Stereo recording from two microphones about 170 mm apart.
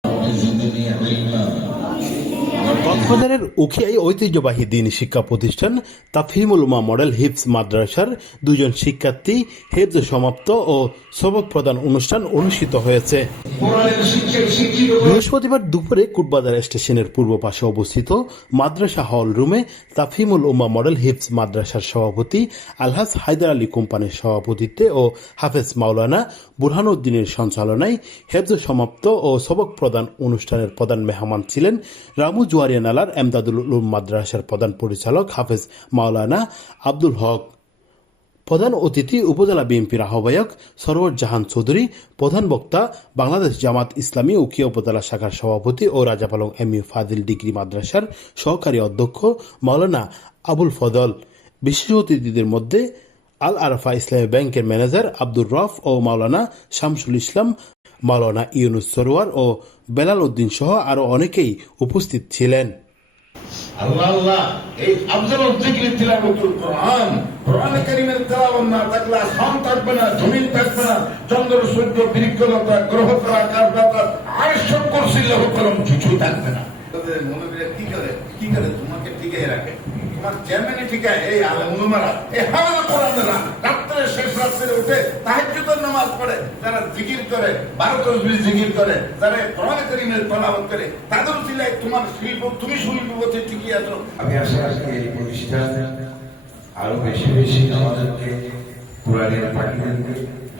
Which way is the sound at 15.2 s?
25° left (ahead or behind).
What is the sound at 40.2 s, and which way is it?
Speech, 35° left (ahead or behind).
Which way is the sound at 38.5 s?
30° left (ahead or behind).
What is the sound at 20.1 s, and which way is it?
Speech, 25° left (ahead or behind).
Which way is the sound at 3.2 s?
35° left (ahead or behind).